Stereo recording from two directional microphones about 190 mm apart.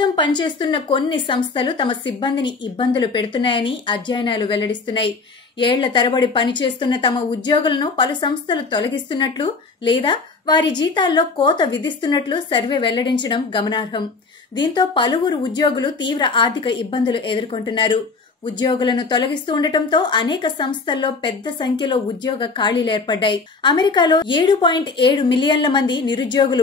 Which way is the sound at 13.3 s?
25° left (ahead or behind).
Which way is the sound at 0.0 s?
25° left (ahead or behind).